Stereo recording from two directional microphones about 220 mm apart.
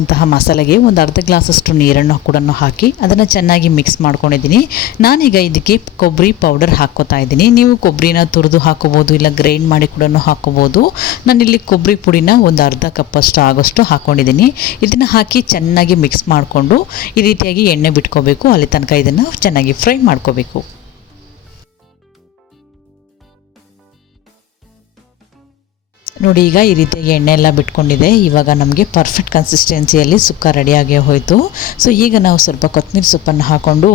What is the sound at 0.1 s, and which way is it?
Speech, 45° left (ahead or behind).